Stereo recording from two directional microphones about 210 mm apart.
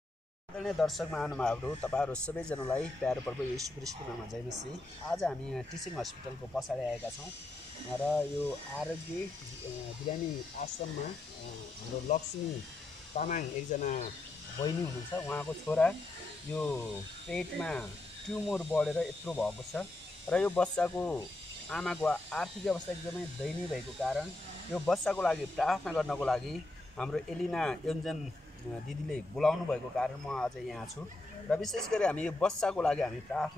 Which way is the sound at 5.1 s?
Centre (ahead or behind).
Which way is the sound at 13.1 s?
35° left (ahead or behind).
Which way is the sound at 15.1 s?
10° left (ahead or behind).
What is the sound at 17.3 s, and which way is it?
Speech, 5° left (ahead or behind).